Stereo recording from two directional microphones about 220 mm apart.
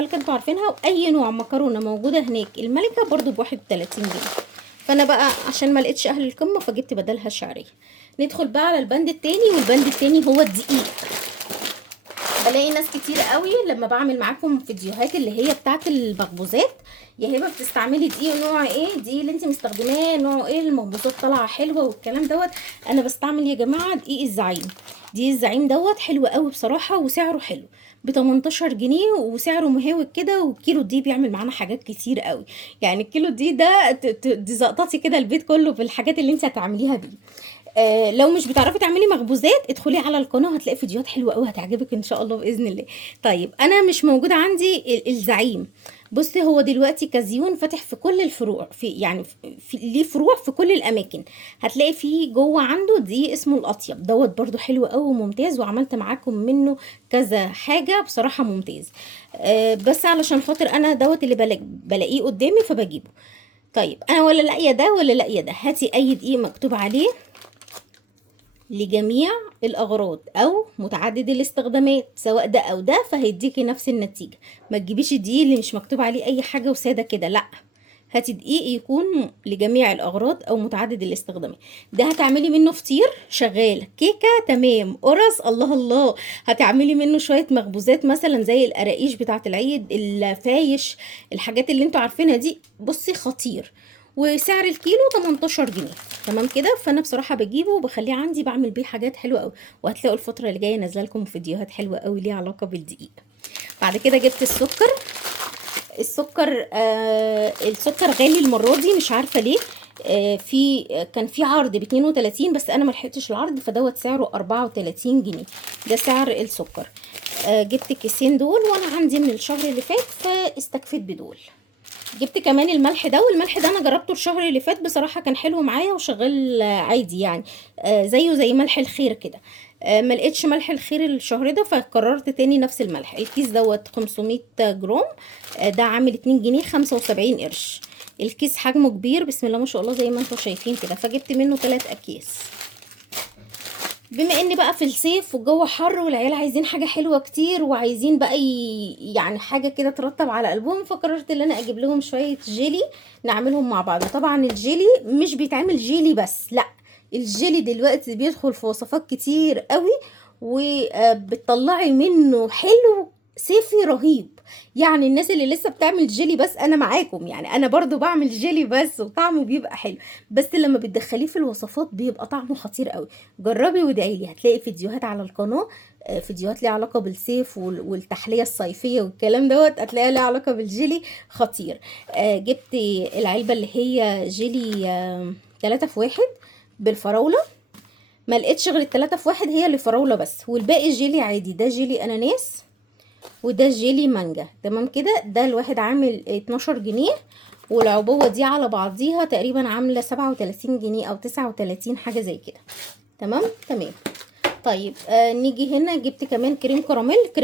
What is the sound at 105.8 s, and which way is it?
Speech, 15° right (ahead or behind).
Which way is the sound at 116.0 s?
30° right (ahead or behind).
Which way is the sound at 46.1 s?
35° right (ahead or behind).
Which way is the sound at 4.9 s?
35° right (ahead or behind).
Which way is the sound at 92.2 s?
35° right (ahead or behind).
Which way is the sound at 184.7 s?
20° right (ahead or behind).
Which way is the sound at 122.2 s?
25° right (ahead or behind).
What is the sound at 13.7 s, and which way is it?
Speech, 45° right (ahead or behind).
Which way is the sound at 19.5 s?
45° right (ahead or behind).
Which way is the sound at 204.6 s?
20° right (ahead or behind).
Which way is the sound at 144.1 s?
35° right (ahead or behind).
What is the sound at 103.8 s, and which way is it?
Speech, 40° right (ahead or behind).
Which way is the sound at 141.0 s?
35° right (ahead or behind).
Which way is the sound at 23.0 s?
25° right (ahead or behind).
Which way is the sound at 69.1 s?
30° right (ahead or behind).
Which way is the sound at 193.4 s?
20° right (ahead or behind).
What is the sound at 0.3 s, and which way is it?
Speech, 25° right (ahead or behind).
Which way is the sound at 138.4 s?
35° right (ahead or behind).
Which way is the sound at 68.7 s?
30° right (ahead or behind).